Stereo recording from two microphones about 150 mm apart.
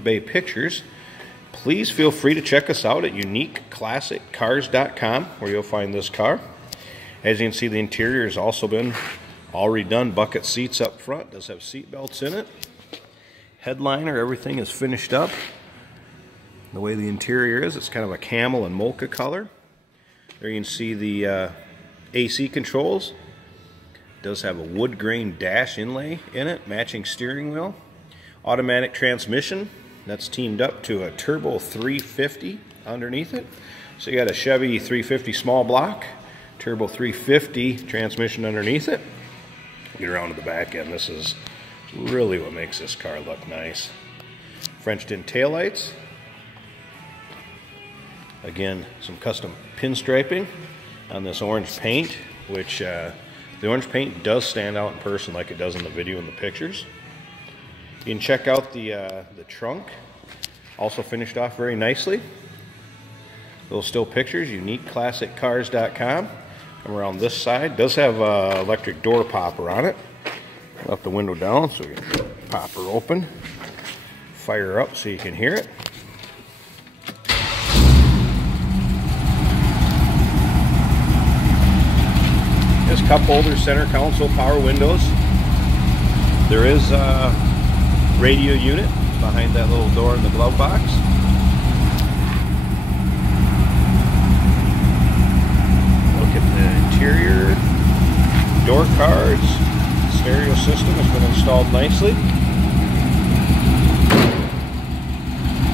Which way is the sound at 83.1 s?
15° left (ahead or behind).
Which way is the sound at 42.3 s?
5° left (ahead or behind).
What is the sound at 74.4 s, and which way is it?
Speech, 10° left (ahead or behind).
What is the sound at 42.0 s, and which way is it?
Speech, centre (ahead or behind).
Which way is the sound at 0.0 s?
10° left (ahead or behind).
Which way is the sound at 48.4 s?
5° left (ahead or behind).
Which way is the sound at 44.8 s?
5° left (ahead or behind).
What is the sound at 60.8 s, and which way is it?
Speech, 10° left (ahead or behind).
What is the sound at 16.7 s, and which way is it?
Speech, 20° right (ahead or behind).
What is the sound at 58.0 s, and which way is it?
Speech, 5° left (ahead or behind).